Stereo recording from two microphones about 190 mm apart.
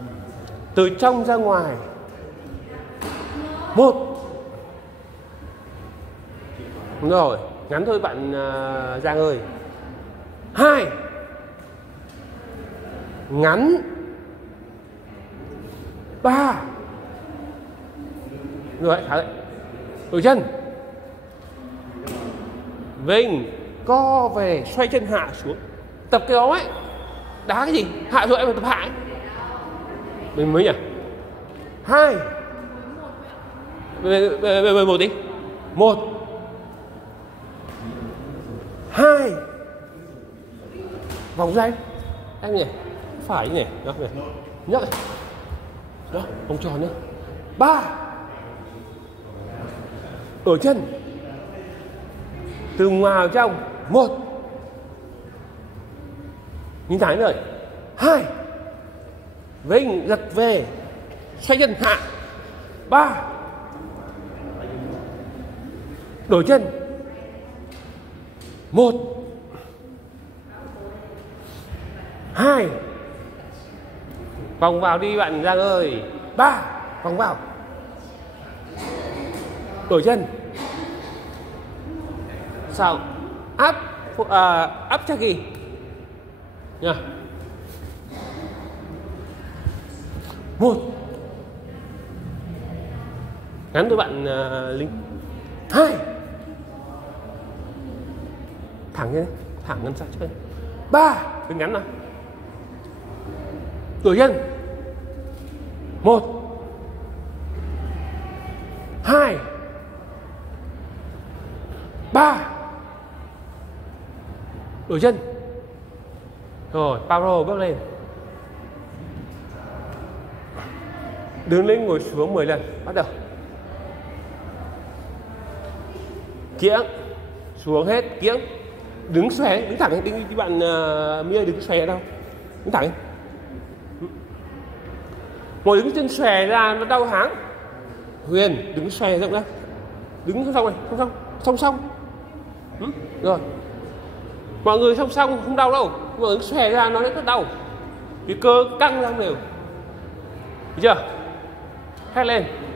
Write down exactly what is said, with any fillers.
từ trong ra ngoài. Một. Rồi, ngắn thôi bạn uh, Giang ơi. Hai. Ngắn. Ba. Rồi, thở. Đổi chân. Vinh, co về, xoay chân hạ xuống. Tập cái đó ấy. Đá cái gì? Hạ rồi em phải tập hạ ấy. Mình mới nhỉ? Hai. Về, về, về, về một đi. Một. Hai. Vòng ra em. Em nhỉ? Phải nhỉ? Đó, nhỉ? Nhấc. Đó, vòng tròn nữa. Ba. Ở chân. Từ ngoài vào trong. Một. Nhìn thẳng rồi. Hai. Vinh giật về, xoay chân hạ. Ba. Đổi chân. Một. Hai. Vòng vào đi bạn Giang ơi. Ba. Vòng vào. Đổi chân. Sao? Áp à, áp chắc gì nha. Một. Ngắn với bạn uh, Linh. Hai. Thẳng như thế. Thẳng ngân sát chơi. Ba. Đừng ngắn nào. Đổi chân. Một. Hai. Ba. Đổi chân. Rồi, Paulo bước lên. Đứng lên ngồi xuống mười lần. Bắt đầu. Kiễng. Xuống hết. Kiễng. Đứng xòe. Đứng thẳng. Đi, đi bạn uh, Mia đứng xòe đâu. Đứng thẳng. Ngồi đứng chân xòe ra nó đau háng. Huyền. Đứng xòe rộng ra. Đứng song song này. Song song. Song song. Ừ? Rồi. Mọi người song song không đau đâu. Mọi người xòe ra nó rất đau. Vì cơ căng ra đều. Được chưa? Hét lên.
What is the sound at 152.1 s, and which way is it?
A man's voice, 5° right (ahead or behind).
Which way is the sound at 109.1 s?
10° right (ahead or behind).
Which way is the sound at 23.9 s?
15° right (ahead or behind).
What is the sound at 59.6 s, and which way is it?
A man's voice, 15° right (ahead or behind).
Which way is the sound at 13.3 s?
20° right (ahead or behind).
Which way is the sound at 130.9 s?
20° right (ahead or behind).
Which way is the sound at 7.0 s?
15° right (ahead or behind).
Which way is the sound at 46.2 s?
30° right (ahead or behind).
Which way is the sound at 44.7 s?
25° right (ahead or behind).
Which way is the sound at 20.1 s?
Centre (ahead or behind).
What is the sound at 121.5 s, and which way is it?
Speech, 15° right (ahead or behind).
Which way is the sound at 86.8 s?
25° right (ahead or behind).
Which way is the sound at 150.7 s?
5° right (ahead or behind).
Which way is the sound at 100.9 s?
15° right (ahead or behind).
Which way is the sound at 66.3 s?
10° right (ahead or behind).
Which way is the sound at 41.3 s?
10° right (ahead or behind).